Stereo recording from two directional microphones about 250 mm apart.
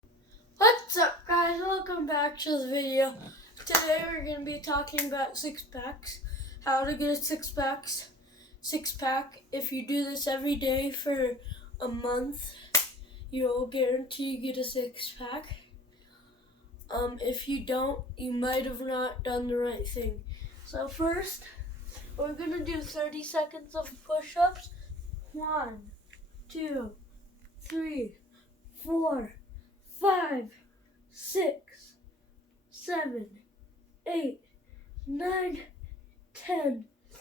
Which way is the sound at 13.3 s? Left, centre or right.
Centre.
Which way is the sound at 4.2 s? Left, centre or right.
Centre.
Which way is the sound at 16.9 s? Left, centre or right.
Centre.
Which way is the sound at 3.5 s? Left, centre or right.
Centre.